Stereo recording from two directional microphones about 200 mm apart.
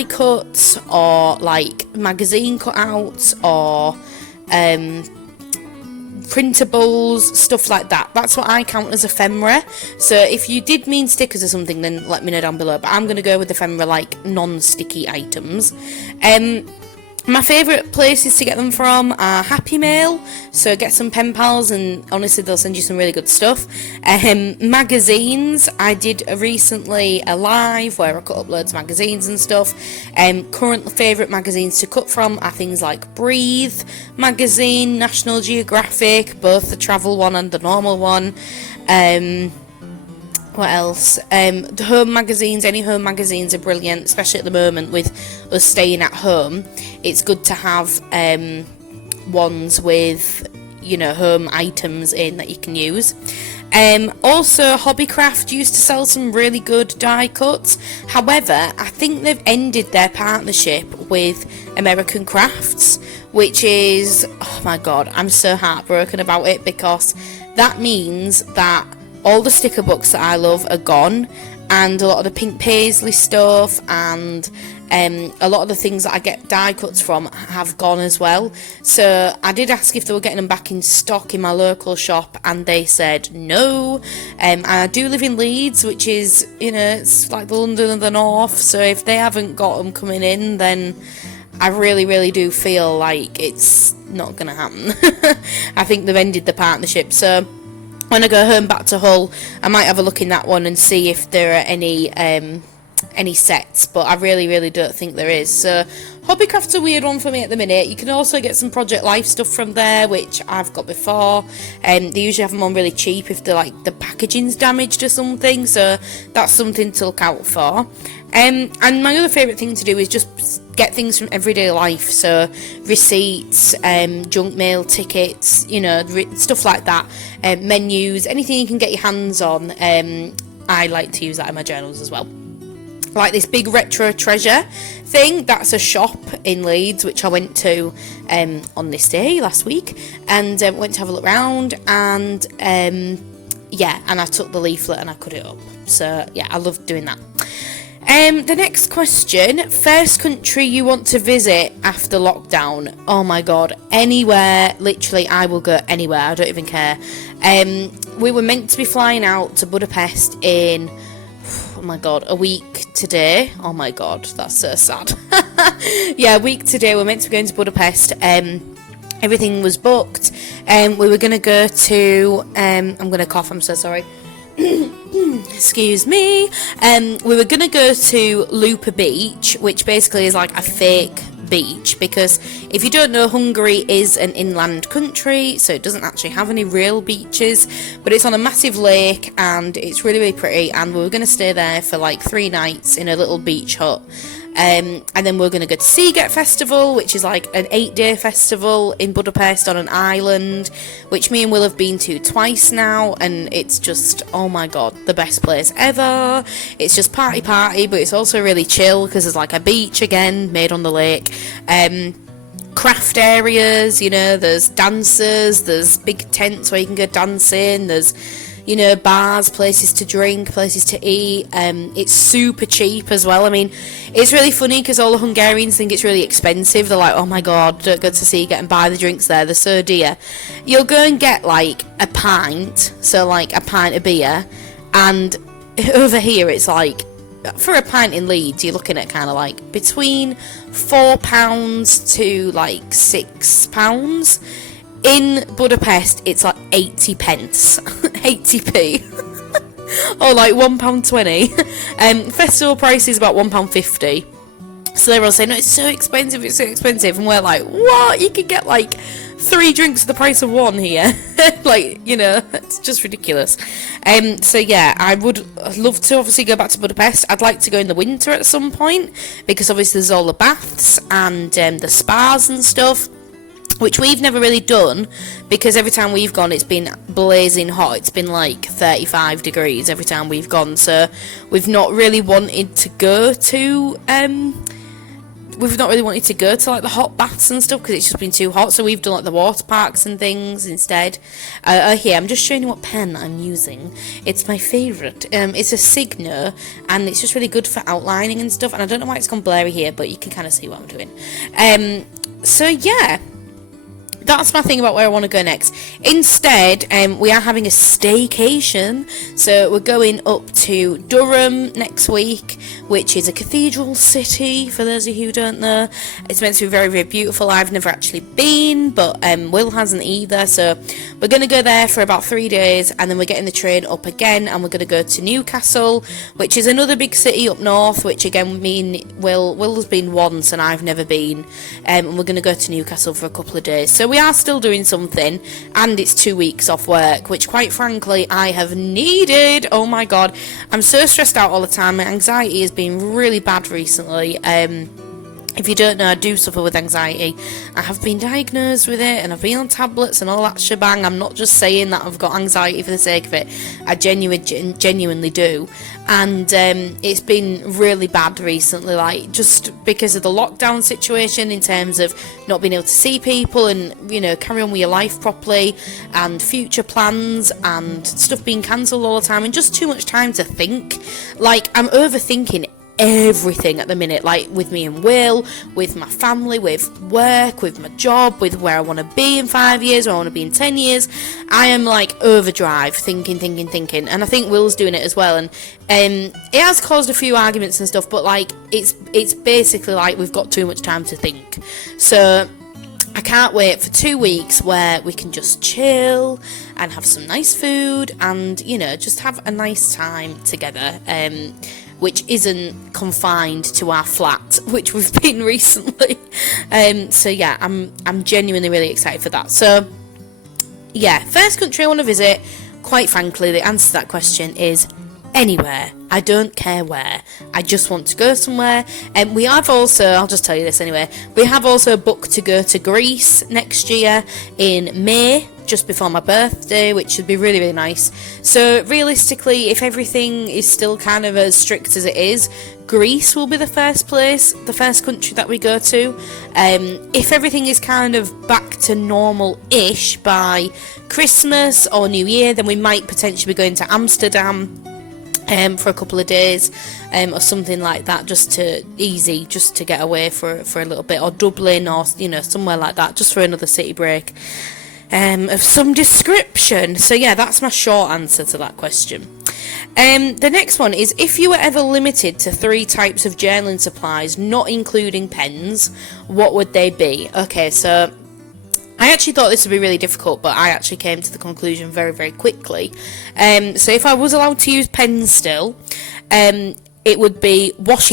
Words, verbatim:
cuts or like magazine cutouts or um, printables, stuff like that. That's what I count as ephemera. So if you did mean stickers or something, then let me know down below, but I'm going to go with ephemera, like non-sticky items. Um, my favourite places to get them from are Happy Mail, so get some pen pals and honestly they'll send you some really good stuff. Um, magazines, I did a recently a live where I cut up loads of magazines and stuff. Um, current favourite magazines to cut from are things like Breathe magazine, National Geographic, both the travel one and the normal one. Um... What else? Um, the home magazines, any home magazines are brilliant, especially at the moment with us staying at home. It's good to have um, ones with, you know, home items in that you can use. Um, also, Hobbycraft used to sell some really good die cuts. However, I think they've ended their partnership with American Crafts, which is, oh my god, I'm so heartbroken about it, because that means that all the sticker books that I love are gone, and a lot of the pink paisley stuff and um, a lot of the things that I get die cuts from have gone as well. So I did ask if they were getting them back in stock in my local shop, and they said no. Um, and I do live in Leeds, which is, you know, it's like the London of the North, so if they haven't got them coming in, then I really, really do feel like it's not going to happen. I think they've ended the partnership, so when I go home back to Hull, I might have a look in that one and see if there are any um, any sets, but I really, really don't think there is. So Hobbycraft's a weird one for me at the minute. You can also get some Project Life stuff from there, which I've got before. Um, they usually have them on really cheap if they're like the packaging's damaged or something, so that's something to look out for. Um, and my other favourite thing to do is just get things from everyday life, so receipts, um, junk mail tickets, you know, stuff like that, um, menus, anything you can get your hands on. um, I like to use that in my journals as well. Like this big retro treasure thing, that's a shop in Leeds which I went to um, on this day last week, and um, went to have a look around, and um, yeah, and I took the leaflet and I cut it up, so yeah, I love doing that. Um, the next question, first country you want to visit after lockdown. Oh my god, anywhere, literally I will go anywhere, I don't even care. Um, we were meant to be flying out to Budapest in, oh my god, a week today. Oh my god, that's so sad. Yeah, a week today, we're meant to be going to Budapest. Um, everything was booked, and um, we were going to go to, um, I'm going to cough, I'm so sorry. Excuse me. Um, we were going to go to Lupa Beach, which basically is like a fake beach, because if you don't know, Hungary is an inland country, so it doesn't actually have any real beaches, but it's on a massive lake and it's really, really pretty, and we were going to stay there for like three nights in a little beach hut. Um, and then we're going to go to Seaget Festival, which is like an eight day festival in Budapest on an island, which me and Will have been to twice now, and it's just, oh my god, the best place ever. It's just party party, but it's also really chill because there's like a beach again made on the lake. Um, craft areas, you know, there's dancers, there's big tents where you can go dancing, there's, you know, bars, places to drink, places to eat. Um, it's super cheap as well. I mean, it's really funny because all the Hungarians think it's really expensive. They're like, oh my god, don't go to Seaget and buy the drinks there, they're so dear. You'll go and get like a pint, so like a pint of beer, and over here it's like, for a pint in Leeds, you're looking at kind of like between four pounds to like six pounds. In Budapest, it's like eighty pence, eighty p. or like one pound twenty. um, festival price is about one pound fifty. So they're all saying, no, it's so expensive, it's so expensive. And we're like, what? You can get like three drinks for the price of one here. Like, you know, it's just ridiculous. Um, so yeah, I would love to obviously go back to Budapest. I'd like to go in the winter at some point, because obviously there's all the baths and um, the spas and stuff, which we've never really done, because every time we've gone it's been blazing hot. It's been like thirty-five degrees every time we've gone, so we've not really wanted to go to um we've not really wanted to go to like the hot baths and stuff, because it's just been too hot. So we've done like the water parks and things instead. Uh, uh, here I'm just showing you what pen I'm using. It's my favourite. Um, it's a Signo, and it's just really good for outlining and stuff, and I don't know why it's gone blurry here, but you can kind of see what I'm doing. Um, so yeah, that's my thing about where I want to go next. Instead, um, we are having a staycation, so we're going up to Durham next week, which is a cathedral city, for those of you who don't know. It's meant to be very, very beautiful. I've never actually been, but um, Will hasn't either, so we're going to go there for about three days, and then we're getting the train up again, and we're going to go to Newcastle, which is another big city up north, which again, me and Will, Will's been once, and I've never been, um, and we're going to go to Newcastle for a couple of days. So we are still doing something, and it's two weeks off work, which quite frankly I have needed. Oh my god, I'm so stressed out all the time. My anxiety has been really bad recently. Um, if you don't know, I do suffer with anxiety. I have been diagnosed with it, and I've been on tablets and all that shebang. I'm not just saying that I've got anxiety for the sake of it. I genuinely, gen- genuinely do. And um, it's been really bad recently, like just because of the lockdown situation, in terms of not being able to see people and, you know, carry on with your life properly, and future plans and stuff being cancelled all the time, and just too much time to think. Like, I'm overthinking everything at the minute, like with me and Will, with my family, with work, with my job, with where I want to be in five years, where I want to be in ten years. I am like overdrive, thinking, thinking, thinking, and I think Will's doing it as well, and um, it has caused a few arguments and stuff, but like it's it's basically like we've got too much time to think. So I can't wait for two weeks where we can just chill and have some nice food, and, you know, just have a nice time together, um, which isn't confined to our flat, which we've been recently. Um, so yeah, I'm I'm genuinely really excited for that. So yeah, first country I want to visit, quite frankly, the answer to that question is anywhere. I don't care where. I just want to go somewhere. And um, we have also, I'll just tell you this anyway, we have also booked to go to Greece next year in May, just before my birthday, which should be really, really nice. So realistically, if everything is still kind of as strict as it is, Greece will be the first place, the first country that we go to. Um, if everything is kind of back to normal-ish by Christmas or New Year, then we might potentially be going to Amsterdam Um, for a couple of days, um, or something like that, just to easy, just to get away for for a little bit, or Dublin, or, you know, somewhere like that, just for another city break um, of some description. So yeah, that's my short answer to that question. Um, the next one is, if you were ever limited to three types of journaling supplies, not including pens, what would they be? Okay, so I actually thought this would be really difficult, but I actually came to the conclusion very, very quickly. Um, so if I was allowed to use pens still, um, it would be washing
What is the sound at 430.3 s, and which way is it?
A woman's voice, 40° left (ahead or behind).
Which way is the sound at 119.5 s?
40° left (ahead or behind).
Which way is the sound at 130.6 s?
40° left (ahead or behind).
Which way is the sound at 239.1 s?
40° left (ahead or behind).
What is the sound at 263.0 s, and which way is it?
A woman's voice, 45° left (ahead or behind).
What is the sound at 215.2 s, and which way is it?
A woman's voice, 40° left (ahead or behind).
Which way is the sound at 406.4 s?
45° left (ahead or behind).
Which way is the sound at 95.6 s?
45° left (ahead or behind).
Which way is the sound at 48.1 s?
40° left (ahead or behind).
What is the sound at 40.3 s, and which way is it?
A woman's voice, 40° left (ahead or behind).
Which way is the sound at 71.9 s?
40° left (ahead or behind).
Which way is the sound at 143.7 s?
40° left (ahead or behind).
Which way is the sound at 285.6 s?
45° left (ahead or behind).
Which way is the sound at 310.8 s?
40° left (ahead or behind).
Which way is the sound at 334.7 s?
40° left (ahead or behind).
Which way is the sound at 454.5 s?
45° left (ahead or behind).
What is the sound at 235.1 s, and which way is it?
Speech, 35° left (ahead or behind).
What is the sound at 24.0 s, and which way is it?
A woman's voice, 40° left (ahead or behind).